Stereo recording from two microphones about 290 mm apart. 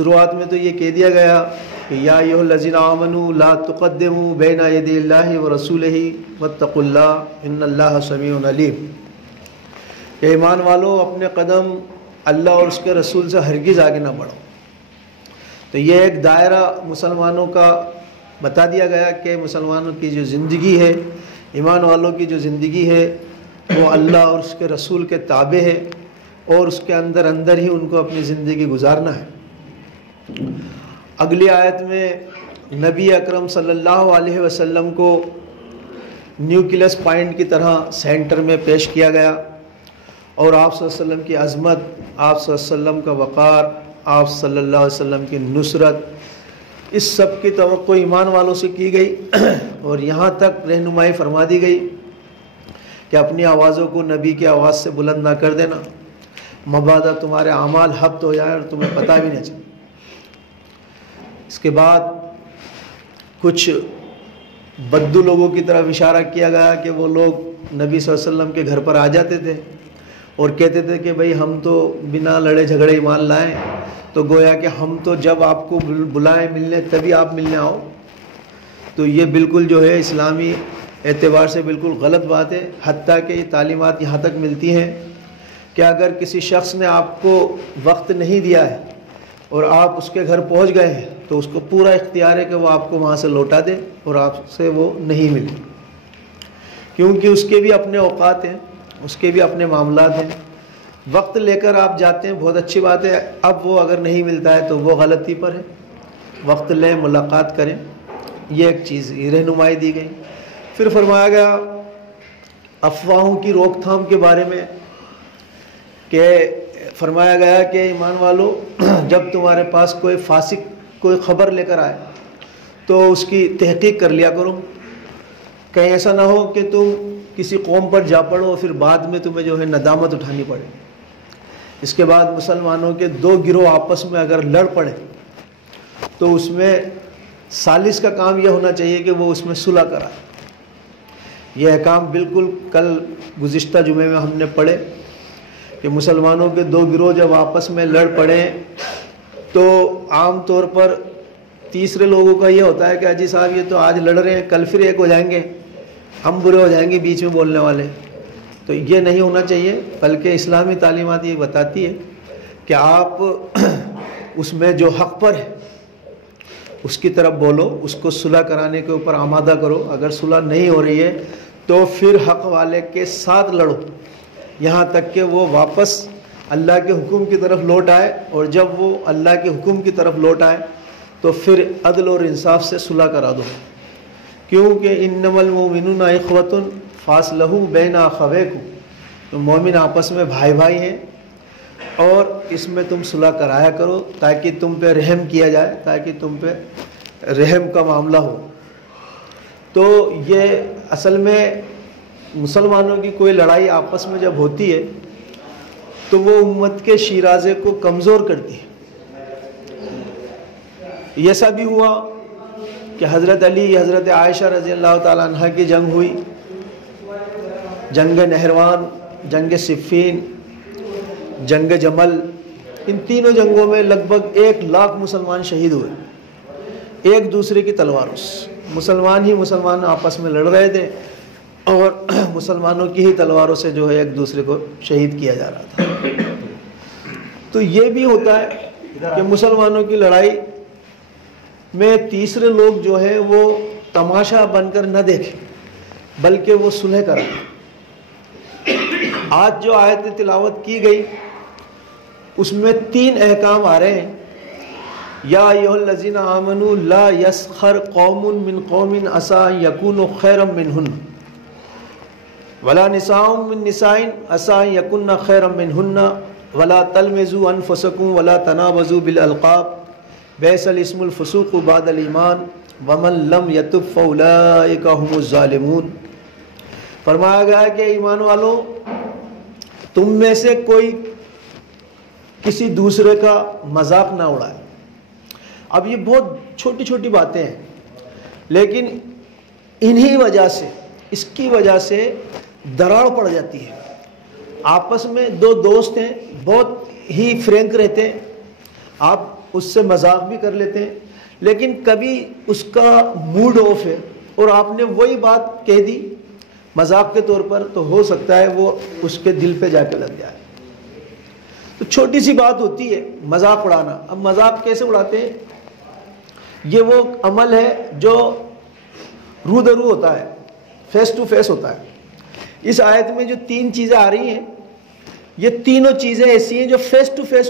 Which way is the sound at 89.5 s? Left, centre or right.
Right.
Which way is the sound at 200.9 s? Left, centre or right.
Right.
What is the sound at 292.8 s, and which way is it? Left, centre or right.
A man's voice, right.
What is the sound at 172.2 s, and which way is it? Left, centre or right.
A man's voice, right.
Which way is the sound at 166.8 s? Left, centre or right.
Right.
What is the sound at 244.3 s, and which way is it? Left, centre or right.
A man's voice, right.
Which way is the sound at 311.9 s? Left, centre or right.
Right.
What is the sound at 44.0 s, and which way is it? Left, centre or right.
A man's voice, right.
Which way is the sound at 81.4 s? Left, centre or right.
Right.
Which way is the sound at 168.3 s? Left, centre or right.
Right.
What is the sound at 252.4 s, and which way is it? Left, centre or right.
A man's voice, right.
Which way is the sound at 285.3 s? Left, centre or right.
Right.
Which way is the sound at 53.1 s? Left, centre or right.
Right.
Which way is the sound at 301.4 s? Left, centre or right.
Right.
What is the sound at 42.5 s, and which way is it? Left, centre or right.
A man's voice, right.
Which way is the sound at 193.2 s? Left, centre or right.
Right.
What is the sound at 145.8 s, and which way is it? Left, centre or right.
A man's voice, right.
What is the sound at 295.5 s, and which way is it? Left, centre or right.
A man's voice, right.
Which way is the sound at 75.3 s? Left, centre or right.
Right.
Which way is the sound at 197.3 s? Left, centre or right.
Right.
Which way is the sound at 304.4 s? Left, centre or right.
Right.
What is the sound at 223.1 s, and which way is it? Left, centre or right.
A man's voice, right.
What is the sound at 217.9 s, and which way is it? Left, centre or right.
A man's voice, right.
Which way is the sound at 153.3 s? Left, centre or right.
Right.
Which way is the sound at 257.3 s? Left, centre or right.
Right.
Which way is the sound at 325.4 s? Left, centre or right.
Right.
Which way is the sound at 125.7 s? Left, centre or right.
Right.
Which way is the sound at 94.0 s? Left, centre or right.
Right.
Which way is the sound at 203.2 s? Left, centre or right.
Right.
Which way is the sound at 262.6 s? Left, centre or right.
Right.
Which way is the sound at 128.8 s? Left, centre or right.
Right.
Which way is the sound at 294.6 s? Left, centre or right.
Right.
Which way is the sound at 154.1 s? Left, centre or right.
Right.